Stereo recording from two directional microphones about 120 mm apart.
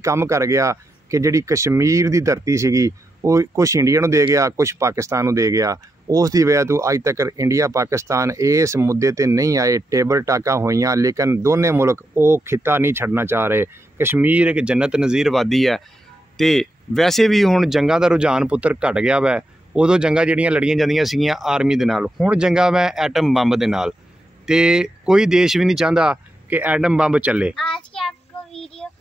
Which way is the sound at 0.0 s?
25° right (ahead or behind).